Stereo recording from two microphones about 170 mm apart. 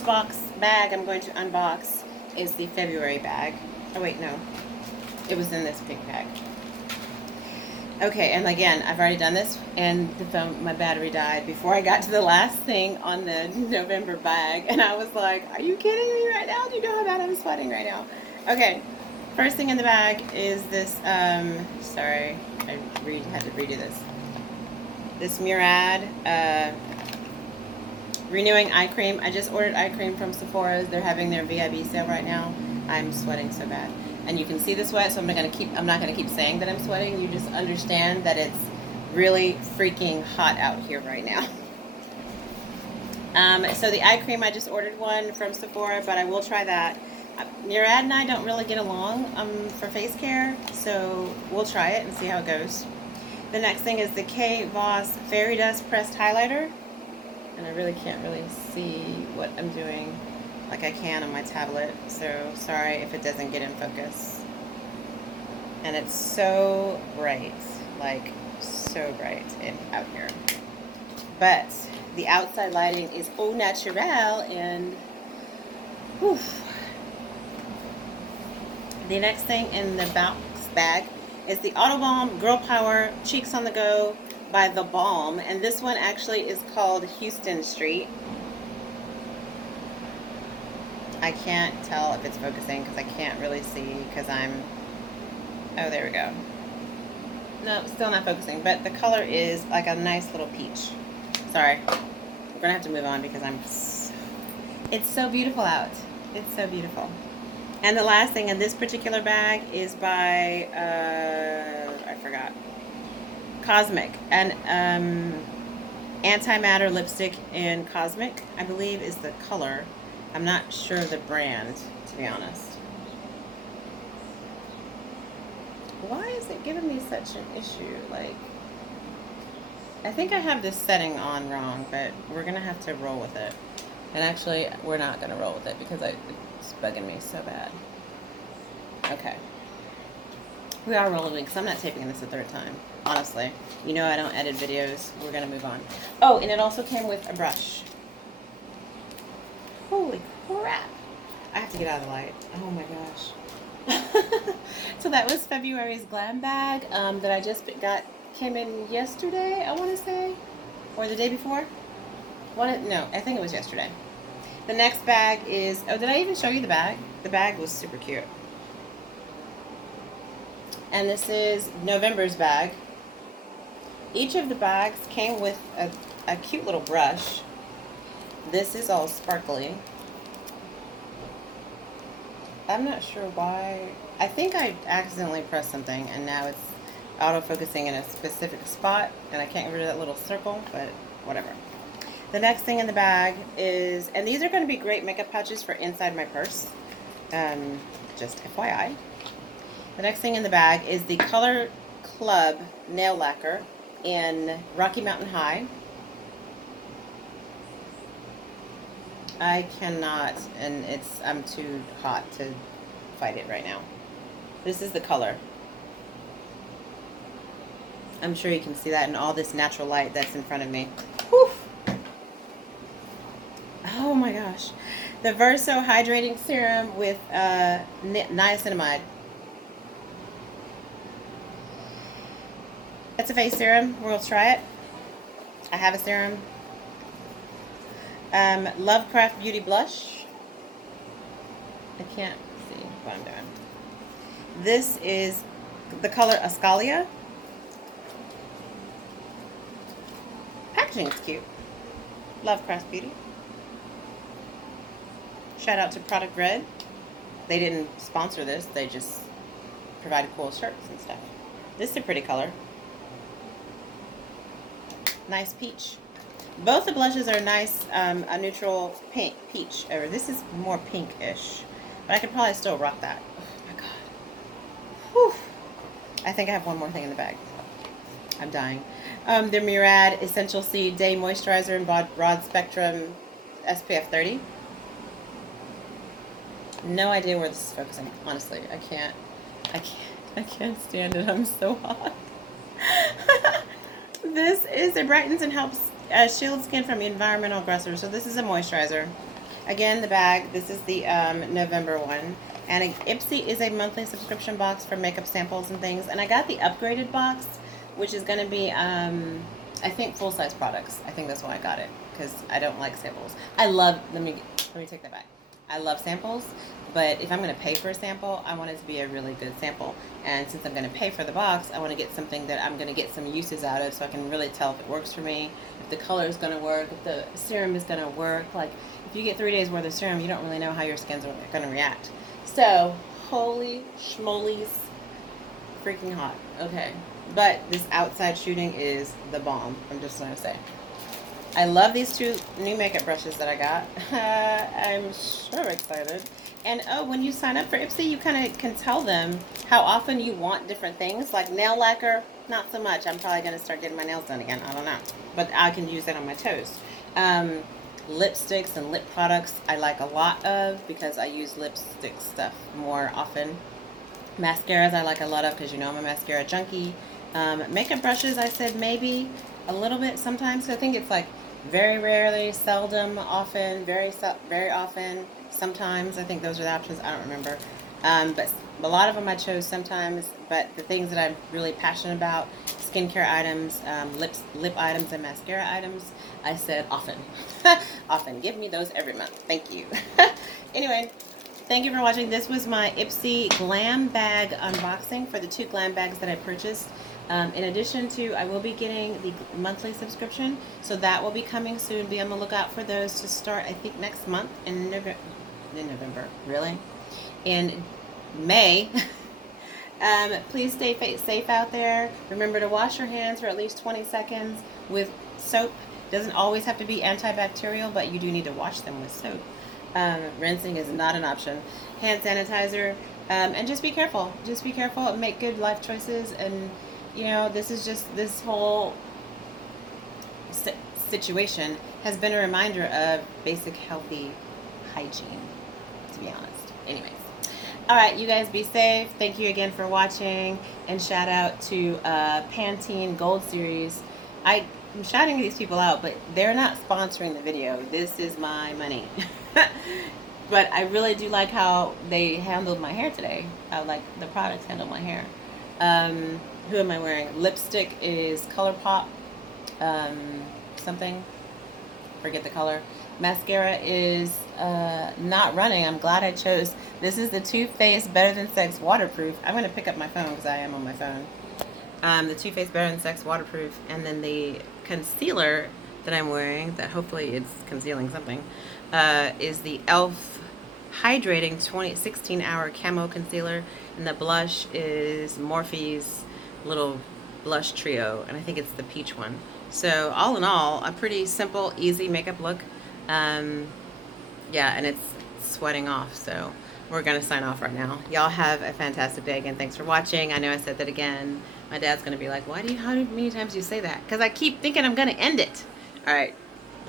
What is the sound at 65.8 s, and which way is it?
Speech, 5° right (ahead or behind).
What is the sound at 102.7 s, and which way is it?
A woman's voice, 20° right (ahead or behind).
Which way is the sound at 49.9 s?
15° right (ahead or behind).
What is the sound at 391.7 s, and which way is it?
A woman's voice, 20° right (ahead or behind).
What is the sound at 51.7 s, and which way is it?
A woman's voice, 15° right (ahead or behind).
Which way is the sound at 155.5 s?
20° right (ahead or behind).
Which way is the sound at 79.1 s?
15° right (ahead or behind).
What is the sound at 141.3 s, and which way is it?
A woman's voice, 20° right (ahead or behind).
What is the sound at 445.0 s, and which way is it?
A woman's voice, 15° right (ahead or behind).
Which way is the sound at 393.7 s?
20° right (ahead or behind).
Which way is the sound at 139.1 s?
15° right (ahead or behind).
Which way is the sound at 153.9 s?
10° right (ahead or behind).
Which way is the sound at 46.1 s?
15° right (ahead or behind).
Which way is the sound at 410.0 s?
15° right (ahead or behind).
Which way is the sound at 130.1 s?
20° right (ahead or behind).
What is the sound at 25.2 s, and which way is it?
A woman's voice, 10° right (ahead or behind).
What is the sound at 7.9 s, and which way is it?
A woman's voice, 15° right (ahead or behind).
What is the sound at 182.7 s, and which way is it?
A woman's voice, 20° right (ahead or behind).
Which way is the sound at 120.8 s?
15° right (ahead or behind).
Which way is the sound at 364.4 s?
20° right (ahead or behind).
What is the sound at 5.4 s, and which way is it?
A woman's voice, 20° right (ahead or behind).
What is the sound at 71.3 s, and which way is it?
Speech, 20° right (ahead or behind).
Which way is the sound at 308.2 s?
15° right (ahead or behind).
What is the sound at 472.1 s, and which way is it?
A woman's voice, 10° right (ahead or behind).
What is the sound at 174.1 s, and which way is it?
A woman's voice, 25° right (ahead or behind).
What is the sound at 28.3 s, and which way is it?
A woman's voice, 15° right (ahead or behind).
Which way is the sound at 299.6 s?
20° right (ahead or behind).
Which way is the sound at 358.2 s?
20° right (ahead or behind).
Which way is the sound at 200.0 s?
20° right (ahead or behind).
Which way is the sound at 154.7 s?
20° right (ahead or behind).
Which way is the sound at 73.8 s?
20° right (ahead or behind).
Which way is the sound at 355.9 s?
15° right (ahead or behind).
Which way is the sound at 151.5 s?
15° right (ahead or behind).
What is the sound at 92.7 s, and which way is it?
A woman's voice, 10° right (ahead or behind).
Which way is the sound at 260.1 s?
20° right (ahead or behind).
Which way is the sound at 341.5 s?
20° right (ahead or behind).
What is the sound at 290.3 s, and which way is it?
Speech, 20° right (ahead or behind).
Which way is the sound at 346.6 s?
20° right (ahead or behind).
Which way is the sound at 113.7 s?
10° right (ahead or behind).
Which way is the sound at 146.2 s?
10° right (ahead or behind).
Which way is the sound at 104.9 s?
20° right (ahead or behind).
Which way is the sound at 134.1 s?
25° right (ahead or behind).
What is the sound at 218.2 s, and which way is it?
A woman's voice, 15° right (ahead or behind).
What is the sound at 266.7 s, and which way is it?
A woman's voice, 20° right (ahead or behind).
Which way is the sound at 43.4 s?
15° right (ahead or behind).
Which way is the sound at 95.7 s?
10° right (ahead or behind).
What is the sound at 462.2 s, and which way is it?
A woman's voice, 20° right (ahead or behind).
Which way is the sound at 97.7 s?
20° right (ahead or behind).